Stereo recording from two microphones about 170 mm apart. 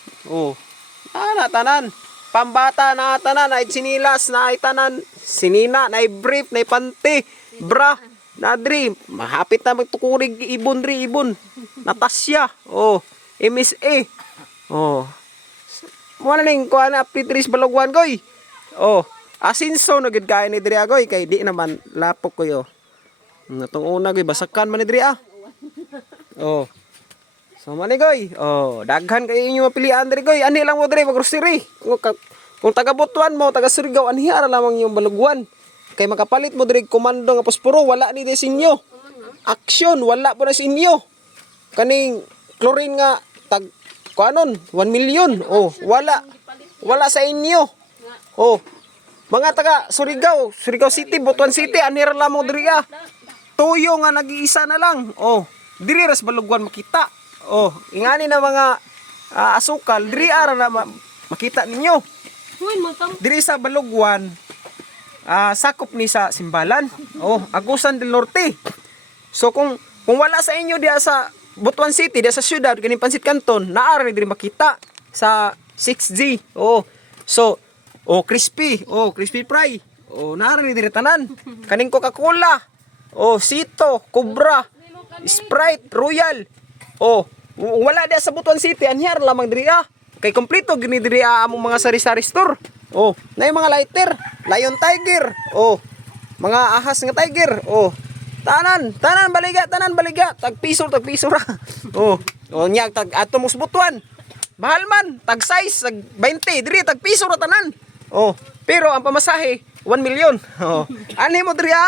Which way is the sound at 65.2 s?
15° left (ahead or behind).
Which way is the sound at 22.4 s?
20° left (ahead or behind).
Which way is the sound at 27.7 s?
25° left (ahead or behind).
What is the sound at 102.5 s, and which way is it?
A man's voice, 5° right (ahead or behind).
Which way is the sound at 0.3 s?
5° right (ahead or behind).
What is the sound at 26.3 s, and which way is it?
Speech, 30° left (ahead or behind).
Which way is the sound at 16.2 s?
10° left (ahead or behind).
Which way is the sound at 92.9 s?
25° right (ahead or behind).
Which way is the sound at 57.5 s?
15° left (ahead or behind).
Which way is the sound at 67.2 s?
15° left (ahead or behind).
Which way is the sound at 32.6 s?
Centre (ahead or behind).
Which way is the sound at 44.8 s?
30° right (ahead or behind).